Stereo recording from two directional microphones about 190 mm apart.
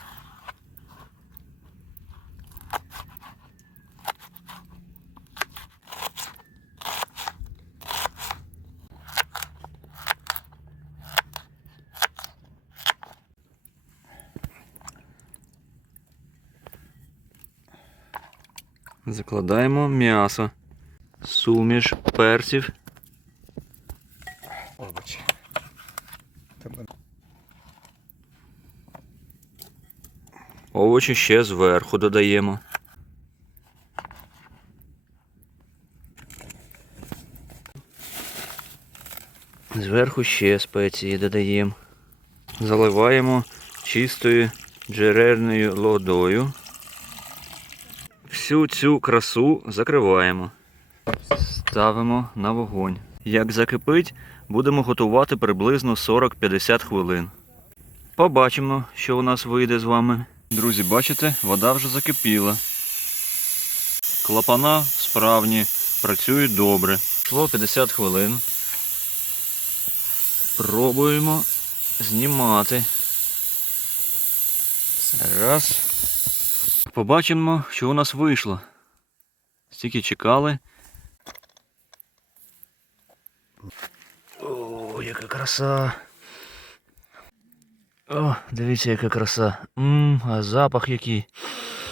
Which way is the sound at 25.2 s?
25° left (ahead or behind).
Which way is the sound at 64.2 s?
Centre (ahead or behind).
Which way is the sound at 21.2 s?
10° left (ahead or behind).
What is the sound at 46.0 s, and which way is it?
Speech, 5° left (ahead or behind).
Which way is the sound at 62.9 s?
10° left (ahead or behind).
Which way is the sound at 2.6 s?
10° left (ahead or behind).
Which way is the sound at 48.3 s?
Centre (ahead or behind).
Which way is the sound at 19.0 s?
5° right (ahead or behind).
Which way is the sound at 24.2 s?
10° left (ahead or behind).